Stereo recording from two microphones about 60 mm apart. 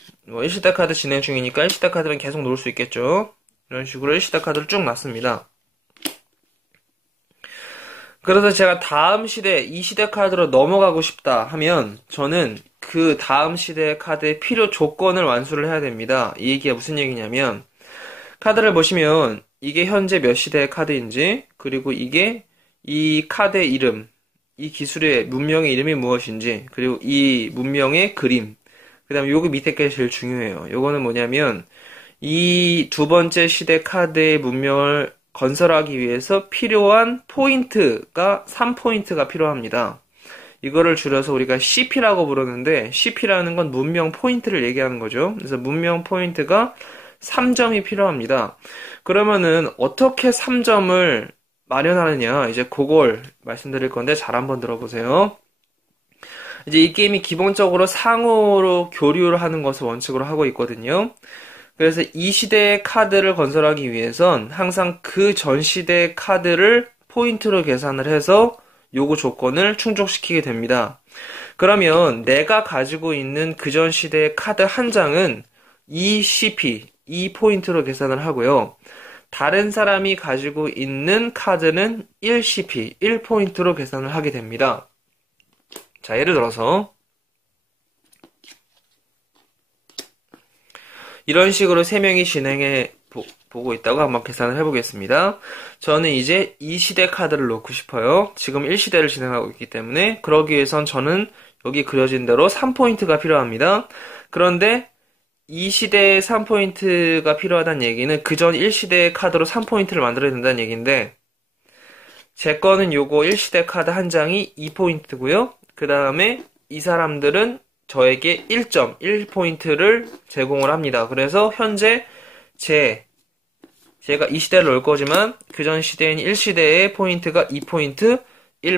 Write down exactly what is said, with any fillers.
뭐 일시다 카드 진행 중이니까 일시다 카드는 계속 놓을 수 있겠죠. 이런 식으로 일시다 카드를 쭉 놨습니다. 그래서 제가 다음 시대, 이 시대 카드로 넘어가고 싶다 하면 저는 그 다음 시대 카드의 필요 조건을 완수를 해야 됩니다. 이 얘기가 무슨 얘기냐면 카드를 보시면 이게 현재 몇 시대의 카드인지, 그리고 이게 이 카드의 이름, 이 기술의 문명의 이름이 무엇인지, 그리고 이 문명의 그림, 그 다음에 요거 밑에 게 제일 중요해요. 요거는 뭐냐면 이 두 번째 시대 카드의 문명을 건설하기 위해서 필요한 포인트가 삼 포인트가 필요합니다. 이거를 줄여서 우리가 씨피라고 부르는데 씨피라는 건 문명 포인트를 얘기하는 거죠. 그래서 문명 포인트가 삼 점이 필요합니다. 그러면은 어떻게 삼 점을 마련하느냐, 이제 그걸 말씀드릴 건데 잘 한번 들어보세요. 이제 이 게임이 기본적으로 상호로 교류를 하는 것을 원칙으로 하고 있거든요. 그래서 이 시대의 카드를 건설하기 위해선 항상 그 전 시대의 카드를 포인트로 계산을 해서 요구 조건을 충족시키게 됩니다. 그러면 내가 가지고 있는 그 전 시대의 카드 한 장은 이 씨피, 이 포인트로 계산을 하고요. 다른 사람이 가지고 있는 카드는 일 씨피, 일 포인트로 계산을 하게 됩니다. 자, 예를 들어서 이런 식으로 세 명이 진행해 보, 보고 있다고 한번 계산을 해보겠습니다. 저는 이제 이 시대 카드를 놓고 싶어요. 지금 일 시대를 진행하고 있기 때문에 그러기 위해선 저는 여기 그려진 대로 삼 포인트가 필요합니다. 그런데 이 시대에 삼 포인트가 필요하다는 얘기는 그전 일 시대의 카드로 삼 포인트를 만들어야 된다는 얘기인데 제 거는 요거 일 시대 카드 한 장이 이 포인트고요. 그 다음에 이 사람들은 저에게 일 점 일 포인트를 제공을 합니다. 그래서 현재 제 제가 이 시대를 넣을 거지만 그전 시대인 일 시대의 포인트가 이 포인트, 일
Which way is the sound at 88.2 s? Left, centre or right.
Left.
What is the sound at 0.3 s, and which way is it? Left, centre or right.
Speech, left.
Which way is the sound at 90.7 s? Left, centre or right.
Left.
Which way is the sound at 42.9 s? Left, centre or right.
Left.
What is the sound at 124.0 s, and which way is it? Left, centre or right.
Speech, left.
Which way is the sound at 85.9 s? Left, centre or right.
Left.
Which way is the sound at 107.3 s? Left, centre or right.
Left.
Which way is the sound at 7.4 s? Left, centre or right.
Left.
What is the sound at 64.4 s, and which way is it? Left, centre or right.
Speech, left.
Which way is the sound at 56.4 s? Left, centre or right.
Left.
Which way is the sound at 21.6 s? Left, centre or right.
Left.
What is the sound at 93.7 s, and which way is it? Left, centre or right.
Speech, left.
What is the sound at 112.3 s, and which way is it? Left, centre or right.
Speech, left.